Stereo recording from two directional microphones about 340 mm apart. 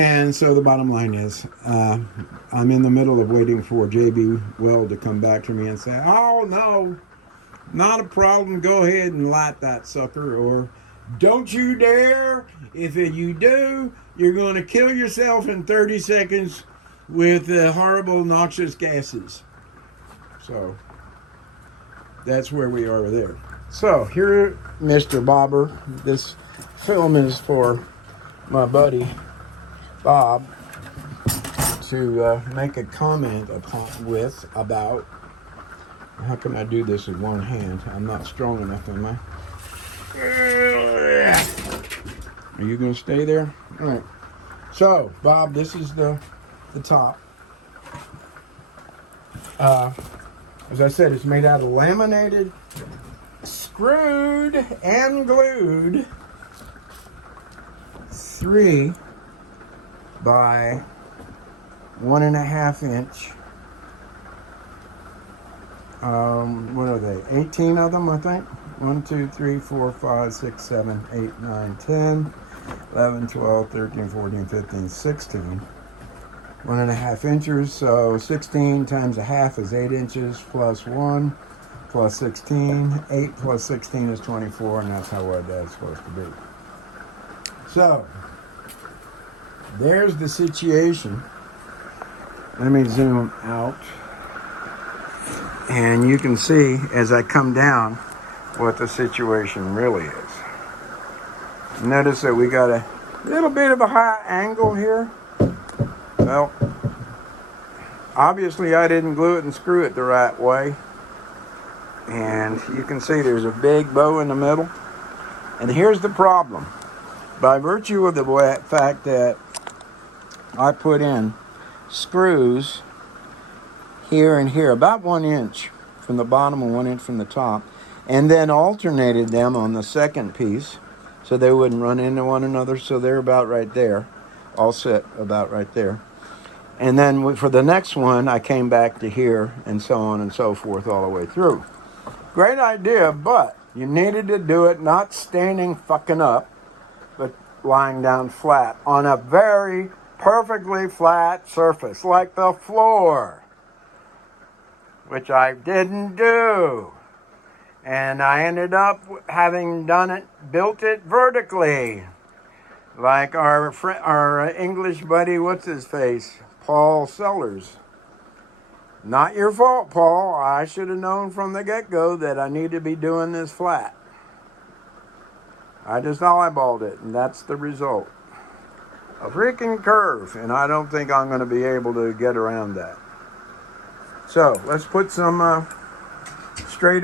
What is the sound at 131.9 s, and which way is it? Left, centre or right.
Speech, right.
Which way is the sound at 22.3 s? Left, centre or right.
Centre.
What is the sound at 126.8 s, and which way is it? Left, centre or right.
Speech, centre.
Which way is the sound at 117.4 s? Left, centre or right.
Centre.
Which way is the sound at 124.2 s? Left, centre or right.
Right.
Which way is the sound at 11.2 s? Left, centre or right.
Right.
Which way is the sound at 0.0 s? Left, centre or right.
Right.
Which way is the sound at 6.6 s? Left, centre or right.
Right.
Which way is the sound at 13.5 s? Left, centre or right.
Right.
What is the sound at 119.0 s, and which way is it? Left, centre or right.
Speech, centre.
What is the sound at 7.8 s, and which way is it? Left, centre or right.
Speech, centre.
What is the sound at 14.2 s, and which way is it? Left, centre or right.
Speech, right.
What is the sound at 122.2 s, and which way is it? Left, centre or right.
Speech, right.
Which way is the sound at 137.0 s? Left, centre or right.
Centre.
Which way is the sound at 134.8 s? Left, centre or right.
Right.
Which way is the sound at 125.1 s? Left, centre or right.
Centre.